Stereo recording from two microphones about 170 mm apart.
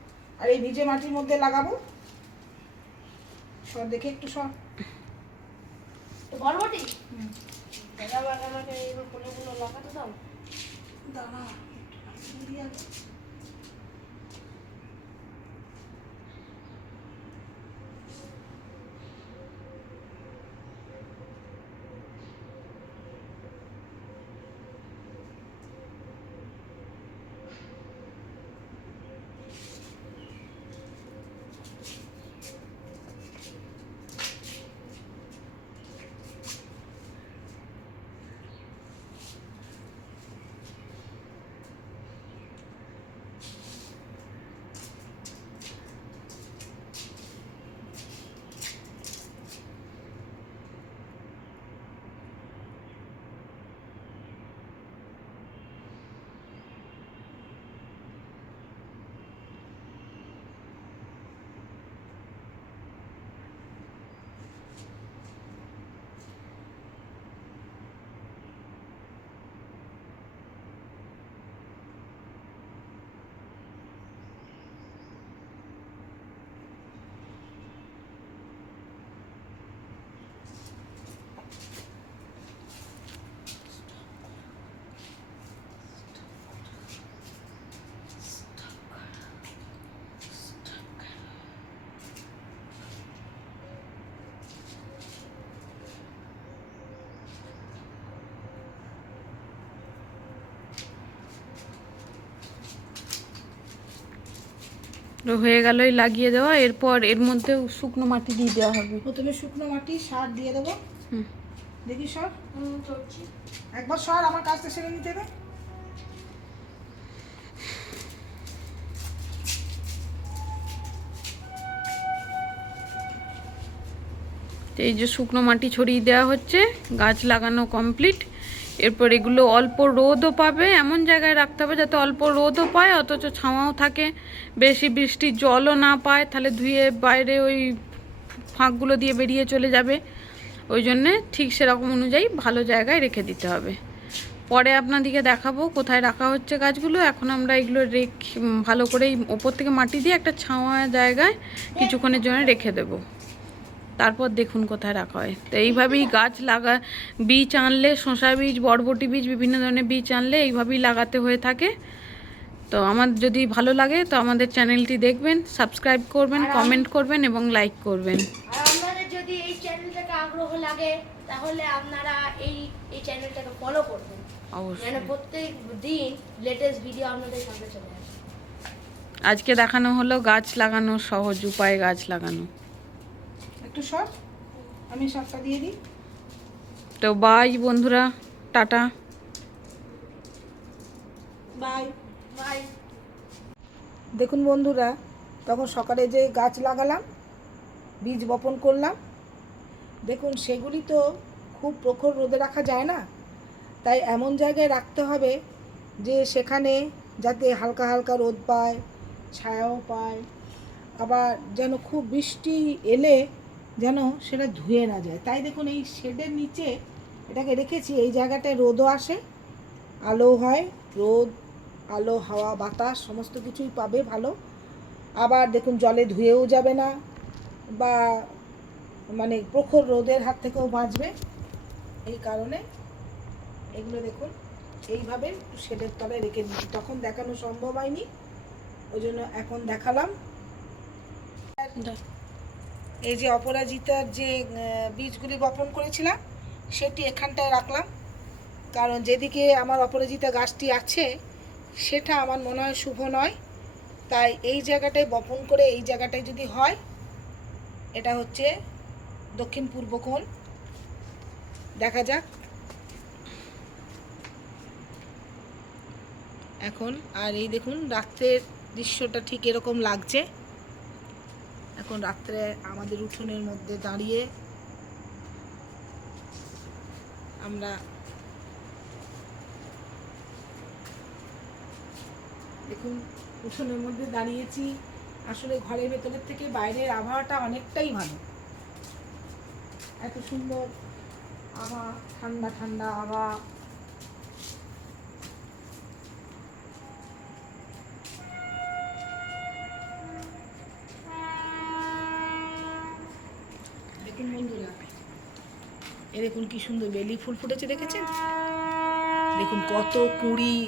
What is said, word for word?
আর এই ভিজে মাটির মধ্যে লাগাবো। সব দেখে একটু সব তো বরবটি হুম দাদা বাগানকে এইগুলো কোনগুলো লাগাতে দাও দানা দিয়ে হয়ে গেলই লাগিয়ে দেওয়া। এরপর এর মধ্যে শুকনো মাটি দিয়ে দেওয়া হবে। প্রথমে শুকনো মাটি সার দিয়ে দেবো। হুম দেখি সর একবার সর আমার কাজটা সেরে নিতে হবে। এই যে শুকনো মাটি ছড়িয়ে দেওয়া হচ্ছে, গাছ লাগানো কমপ্লিট। এরপর এগুলো অল্প রোদও পাবে, এমন জায়গায় রাখতে হবে যাতে অল্প রোদও পায় অথচ ছাওয়াও থাকে, বেশি বৃষ্টির জলও না পায়, তাহলে ধুয়ে বাইরে ওই ফাঁকগুলো দিয়ে বেরিয়ে চলে যাবে। ওই জন্যে ঠিক সেরকম অনুযায়ী ভালো জায়গায় রেখে দিতে হবে। পরে আপনাদেরকে দেখাবো কোথায় রাখা হচ্ছে গাছগুলো। এখন আমরা এগুলো রেখে ভালো করে ওপর থেকে মাটি দিয়ে একটা ছাওয়া জায়গায় কিছুক্ষণের জন্য রেখে দেবো। তারপর দেখুন কোথায় রাখা হয়। তো এইভাবেই গাছ লাগা বীজ আনলে, শসা বীজ, বরবটি বীজ, বিভিন্ন ধরনের বীজ আনলে এইভাবেই লাগাতে হয়ে থাকে। তো আমার যদি ভালো লাগে তো আমাদের চ্যানেলটি দেখবেন, সাবস্ক্রাইব করবেন, কমেন্ট করবেন এবং লাইক করবেন। আর আপনাদের যদি এই চ্যানেলটাকে আগ্রহ লাগে তাহলে আপনারা এই এই চ্যানেলটাকে ফলো করবেন অবশ্যই, মানে প্রত্যেক দিন লেটেস্ট ভিডিও আপনাদের সামনে চলে আসবে। আজকে দেখানো হলো গাছ লাগানো, সহজ উপায়ে গাছ লাগানো। একটু সব আমি সবটা দিয়ে দিই। তো বাই বন্ধুরা, টাটা, বাই বাই। দেখুন বন্ধুরা, তখন সকালে যে গাছ লাগালাম, বীজ বপন করলাম, দেখুন সেগুলি তো খুব প্রখর রোদে রাখা যায় না, তাই এমন জায়গায় রাখতে হবে যে সেখানে যাতে হালকা হালকা রোদ পায়, ছায়াও পায়, আবার যেন খুব বৃষ্টি এলে যেন সেটা ধুয়ে না যায়। তাই দেখুন এই শেডের নিচে এটাকে রেখেছি, এই জায়গাটায় রোদও আসে, আলো হয়, রোদ আলো হাওয়া বাতাস সমস্ত কিছুই পাবে ভালো। আবার দেখুন জলে ধুয়েও যাবে না, বা মানে প্রখর রোদের হাত থেকেও বাঁচবে। এই কারণে এগুলো দেখুন এইভাবে শেডের তলায় রেখে দিচ্ছি। তখন দেখানো সম্ভব হয়নি, ওই জন্য এখন দেখালাম। এই যে অপরাজিতার যে বীজগুলি বপন করেছিলাম সেটি এখানটায় রাখলাম, কারণ যেদিকে আমার অপরাজিতা গাছটি আছে সেটা আমার মনে হয় শুভ নয়, তাই এই জায়গাটায় বপন করে এই জায়গাটায় যদি হয়, এটা হচ্ছে দক্ষিণ পূর্ব কোণ, দেখা যাক এখন। আর এই দেখুন রাত্রের দৃশ্যটা ঠিক এরকম লাগছে। এখন রাত্রে আমাদের উঠোনের মধ্যে দাঁড়িয়ে আমরা দেখুন উঠোনের মধ্যে দাঁড়িয়েছি। আসলে ঘরের ভেতরের থেকে বাইরের আবহাওয়াটা অনেকটাই ভালো, এত সুন্দর আবহাওয়া, ঠান্ডা ঠান্ডা আবহাওয়া। দেখুন বন্ধুরা, এ দেখুন কি সুন্দর বেলি ফুল ফুটেছে, দেখেছেন? দেখুন কত কুঁড়ি।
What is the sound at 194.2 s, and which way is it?
A woman's voice, 10° right (ahead or behind).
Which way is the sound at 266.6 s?
40° left (ahead or behind).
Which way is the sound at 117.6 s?
Centre (ahead or behind).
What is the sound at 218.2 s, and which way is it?
Speech, 35° right (ahead or behind).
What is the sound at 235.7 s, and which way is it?
Speech, 15° left (ahead or behind).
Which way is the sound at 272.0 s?
25° left (ahead or behind).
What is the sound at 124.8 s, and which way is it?
A woman's voice, 5° left (ahead or behind).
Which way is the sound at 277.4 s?
35° left (ahead or behind).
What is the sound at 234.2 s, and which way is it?
Speech, 10° left (ahead or behind).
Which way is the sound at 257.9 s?
40° left (ahead or behind).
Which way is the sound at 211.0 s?
30° right (ahead or behind).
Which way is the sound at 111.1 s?
5° left (ahead or behind).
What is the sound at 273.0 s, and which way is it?
Speech, 15° right (ahead or behind).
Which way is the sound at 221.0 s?
25° right (ahead or behind).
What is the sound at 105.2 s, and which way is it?
Speech, 10° left (ahead or behind).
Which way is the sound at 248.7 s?
40° left (ahead or behind).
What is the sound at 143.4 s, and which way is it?
A woman's voice, centre (ahead or behind).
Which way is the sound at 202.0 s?
25° right (ahead or behind).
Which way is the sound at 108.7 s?
40° right (ahead or behind).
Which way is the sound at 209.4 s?
35° right (ahead or behind).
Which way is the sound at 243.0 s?
35° left (ahead or behind).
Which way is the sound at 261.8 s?
35° left (ahead or behind).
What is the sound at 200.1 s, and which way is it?
A woman's voice, 30° right (ahead or behind).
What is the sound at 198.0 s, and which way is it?
A woman's voice, 15° right (ahead or behind).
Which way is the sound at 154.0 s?
5° left (ahead or behind).